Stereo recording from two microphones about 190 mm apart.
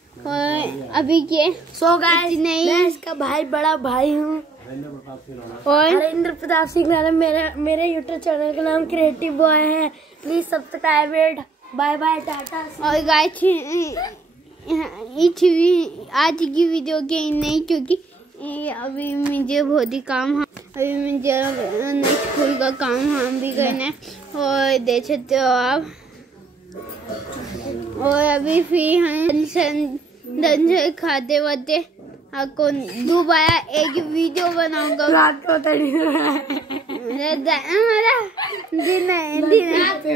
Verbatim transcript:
अभी के so guys नहीं, मैं इसका भाई बड़ा भाई हूँ और हरेंद्र प्रताप सिंह राणा। मेरे मेरे यूट्यूब चैनल का नाम क्रिएटिव बॉय है, please subscribe it. Bye bye, Tata. और गाइस आज की वीडियो के नहीं, क्योंकि अभी मुझे बहुत ही काम है, अभी मुझे स्कूल का काम हम भी करना है और देख सकते हो आप। और अभी फिर हम दंजर खाते वाते आपको दोबारा एक वीडियो बनाऊंगा। रात को दिन दिन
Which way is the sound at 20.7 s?
10° right (ahead or behind).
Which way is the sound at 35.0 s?
15° left (ahead or behind).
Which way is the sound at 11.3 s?
5° right (ahead or behind).